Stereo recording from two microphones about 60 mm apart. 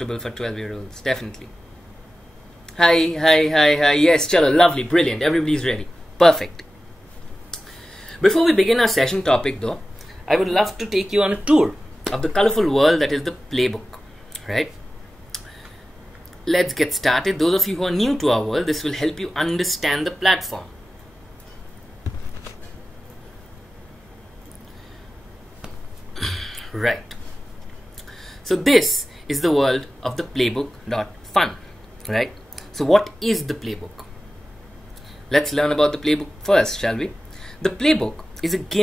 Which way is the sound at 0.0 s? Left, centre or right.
Centre.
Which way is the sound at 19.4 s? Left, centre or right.
Centre.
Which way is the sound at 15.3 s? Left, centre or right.
Centre.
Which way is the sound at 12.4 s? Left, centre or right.
Centre.